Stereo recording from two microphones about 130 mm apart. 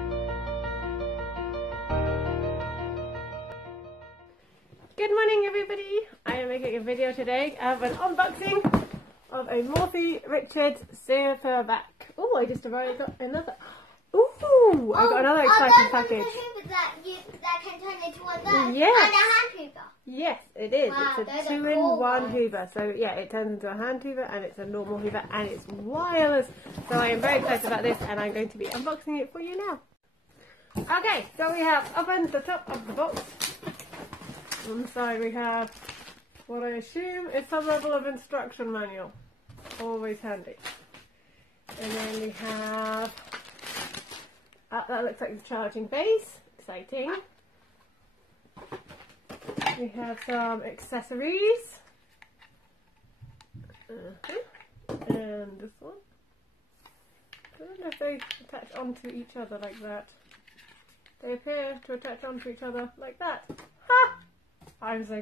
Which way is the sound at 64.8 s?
15° left (ahead or behind).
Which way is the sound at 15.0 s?
15° left (ahead or behind).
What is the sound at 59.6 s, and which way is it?
Speech, centre (ahead or behind).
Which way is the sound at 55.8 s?
20° left (ahead or behind).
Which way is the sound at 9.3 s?
20° left (ahead or behind).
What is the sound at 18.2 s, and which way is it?
A child's voice, 35° left (ahead or behind).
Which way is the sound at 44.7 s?
20° left (ahead or behind).